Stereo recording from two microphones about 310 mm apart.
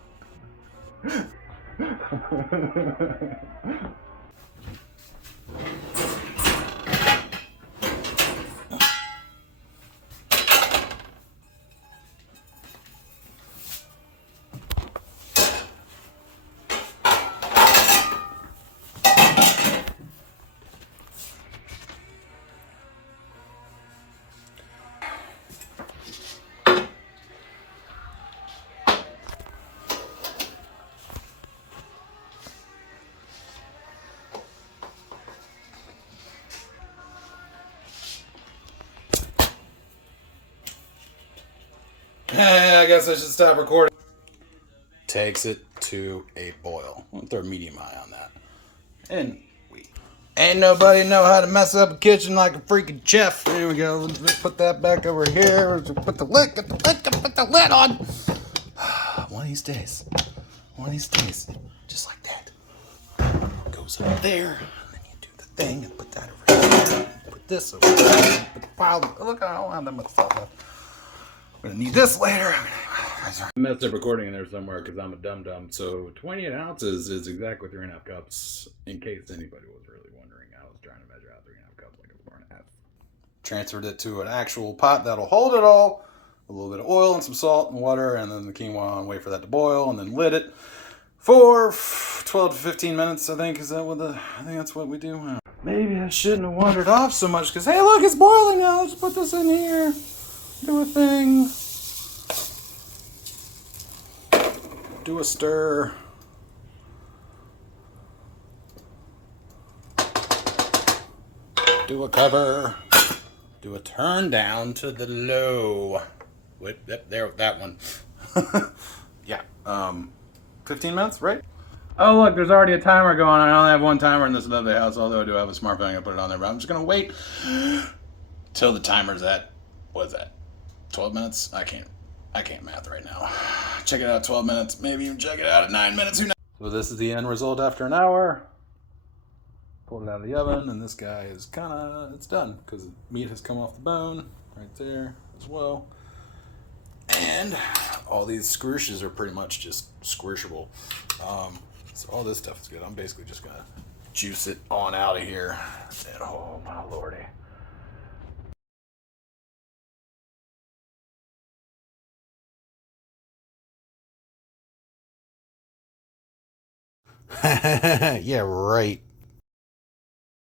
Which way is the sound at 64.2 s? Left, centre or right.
Left.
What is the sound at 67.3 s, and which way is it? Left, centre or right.
Music, centre.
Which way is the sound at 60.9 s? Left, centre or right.
Centre.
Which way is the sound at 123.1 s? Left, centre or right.
Centre.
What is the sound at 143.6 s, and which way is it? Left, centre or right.
Speech, left.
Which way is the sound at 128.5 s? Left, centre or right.
Centre.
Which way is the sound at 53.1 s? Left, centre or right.
Centre.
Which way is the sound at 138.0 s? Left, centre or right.
Centre.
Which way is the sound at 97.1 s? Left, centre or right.
Centre.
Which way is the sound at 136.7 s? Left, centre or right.
Centre.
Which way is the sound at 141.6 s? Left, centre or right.
Left.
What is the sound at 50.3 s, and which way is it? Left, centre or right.
Cutlery, centre.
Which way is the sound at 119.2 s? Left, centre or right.
Centre.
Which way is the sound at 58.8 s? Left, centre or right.
Centre.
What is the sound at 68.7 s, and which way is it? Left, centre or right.
Speech, centre.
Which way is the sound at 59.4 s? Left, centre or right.
Centre.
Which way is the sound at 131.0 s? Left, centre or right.
Centre.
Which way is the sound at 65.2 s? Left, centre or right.
Centre.